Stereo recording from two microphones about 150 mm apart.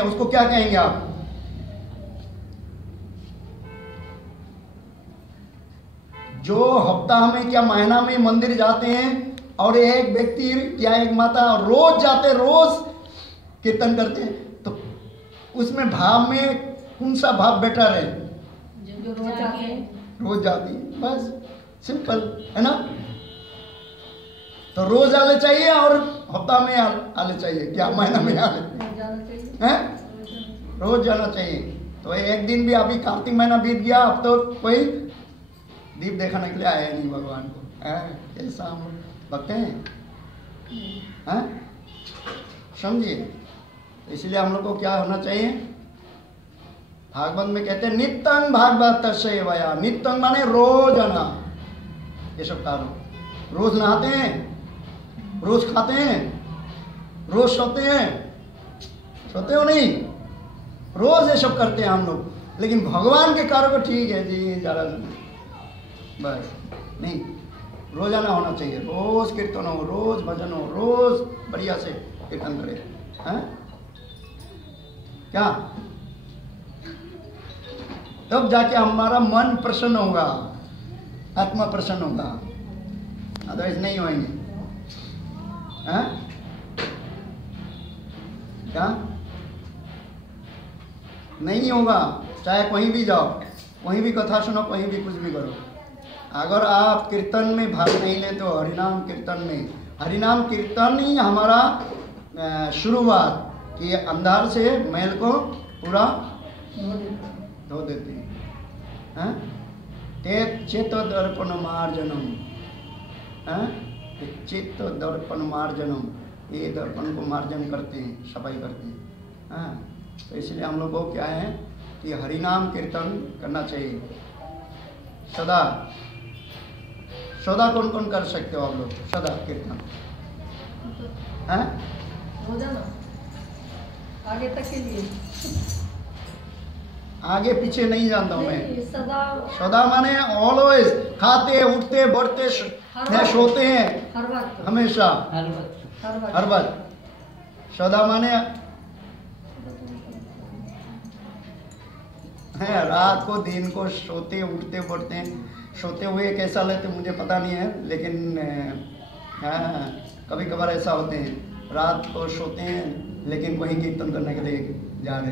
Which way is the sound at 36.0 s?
20° left (ahead or behind).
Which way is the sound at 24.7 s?
15° left (ahead or behind).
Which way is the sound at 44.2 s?
20° left (ahead or behind).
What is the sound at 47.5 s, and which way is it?
Speech, 20° left (ahead or behind).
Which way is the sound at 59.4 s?
20° left (ahead or behind).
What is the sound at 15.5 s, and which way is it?
A man's voice, 15° left (ahead or behind).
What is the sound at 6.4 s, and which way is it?
A man's voice, 15° left (ahead or behind).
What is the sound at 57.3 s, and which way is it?
Speech, 20° left (ahead or behind).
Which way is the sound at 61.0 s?
20° left (ahead or behind).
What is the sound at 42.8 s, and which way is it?
A man's voice, 20° left (ahead or behind).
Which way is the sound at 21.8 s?
15° left (ahead or behind).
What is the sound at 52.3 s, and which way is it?
Speech, 20° left (ahead or behind).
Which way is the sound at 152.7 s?
10° left (ahead or behind).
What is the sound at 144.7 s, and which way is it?
Speech, 15° left (ahead or behind).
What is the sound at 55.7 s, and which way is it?
Speech, 20° left (ahead or behind).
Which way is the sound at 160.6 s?
10° left (ahead or behind).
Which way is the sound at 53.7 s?
20° left (ahead or behind).